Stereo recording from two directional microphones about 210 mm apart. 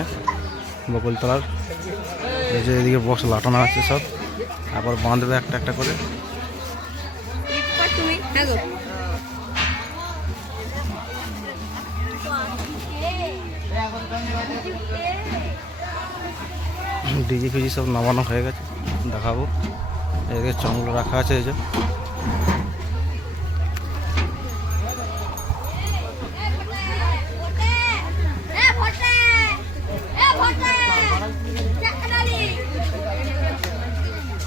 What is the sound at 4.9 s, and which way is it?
Speech, 5° left (ahead or behind).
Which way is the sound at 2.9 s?
5° left (ahead or behind).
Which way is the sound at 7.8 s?
40° right (ahead or behind).